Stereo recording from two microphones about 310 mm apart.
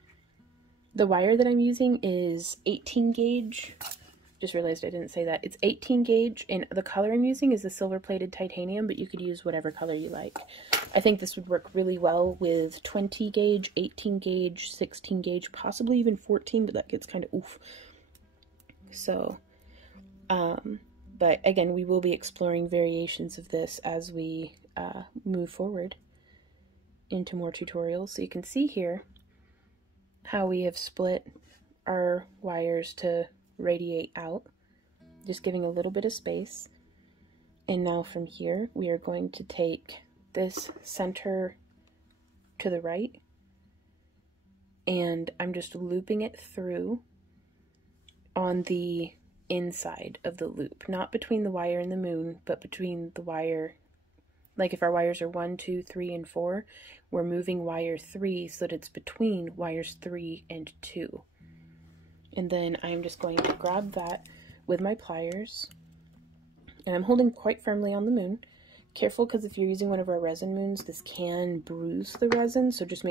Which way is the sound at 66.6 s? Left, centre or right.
Centre.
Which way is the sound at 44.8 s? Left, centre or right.
Centre.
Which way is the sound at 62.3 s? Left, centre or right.
Centre.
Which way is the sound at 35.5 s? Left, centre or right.
Centre.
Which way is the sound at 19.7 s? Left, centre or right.
Right.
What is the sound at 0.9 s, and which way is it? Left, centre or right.
Speech, centre.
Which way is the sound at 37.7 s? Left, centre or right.
Centre.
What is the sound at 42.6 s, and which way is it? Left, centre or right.
Speech, centre.